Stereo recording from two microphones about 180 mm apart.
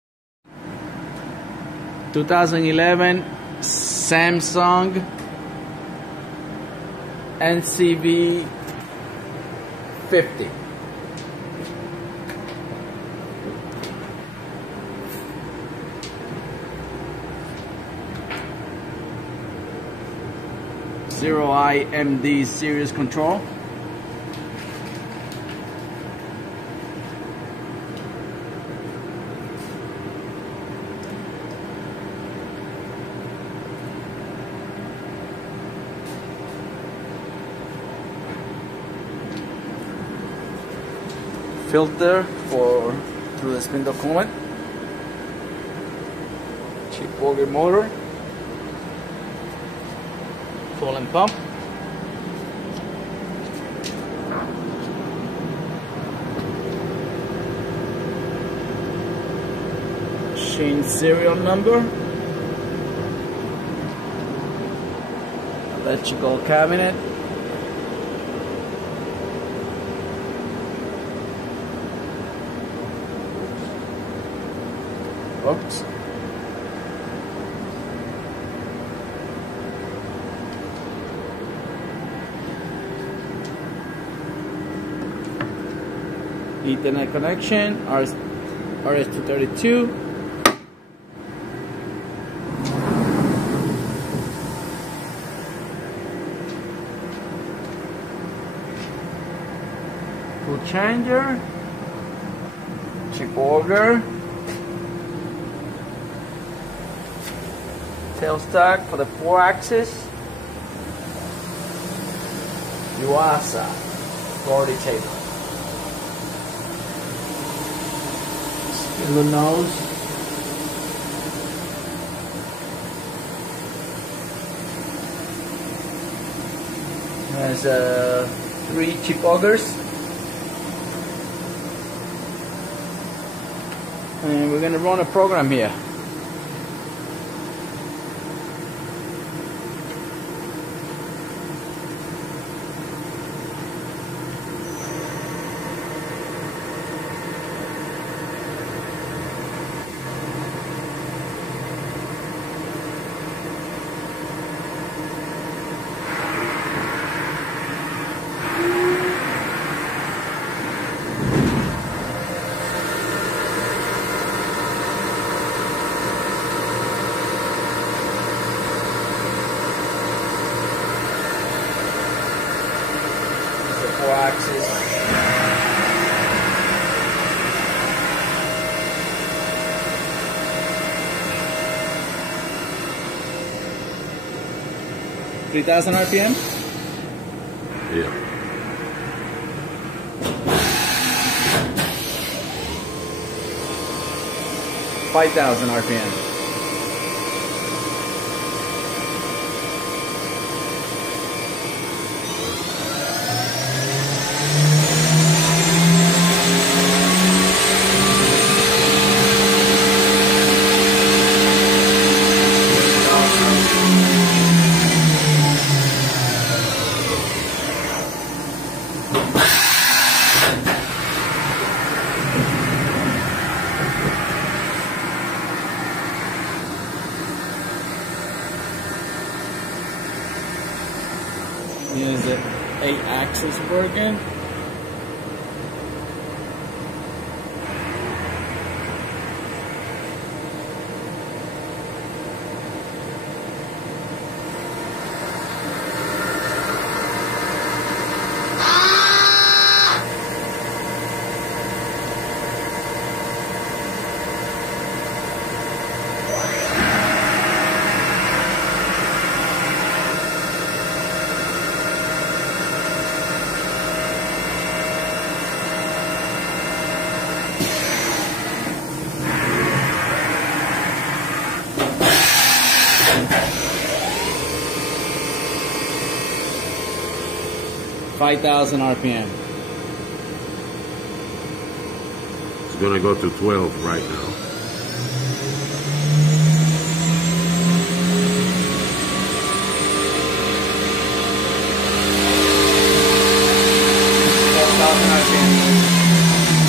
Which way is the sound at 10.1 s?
20° left (ahead or behind).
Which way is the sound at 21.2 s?
10° left (ahead or behind).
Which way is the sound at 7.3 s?
10° left (ahead or behind).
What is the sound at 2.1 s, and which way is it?
Speech, 5° right (ahead or behind).